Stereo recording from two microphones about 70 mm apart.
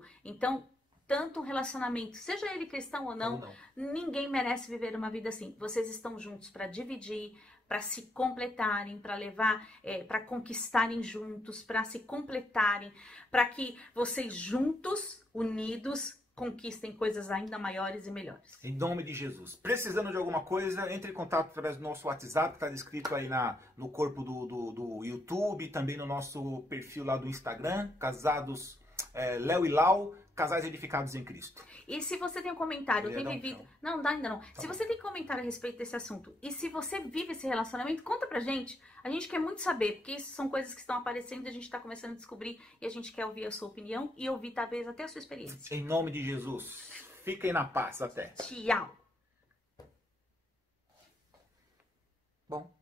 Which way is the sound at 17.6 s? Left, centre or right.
Centre.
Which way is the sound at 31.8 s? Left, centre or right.
Centre.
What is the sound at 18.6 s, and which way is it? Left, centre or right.
Speech, right.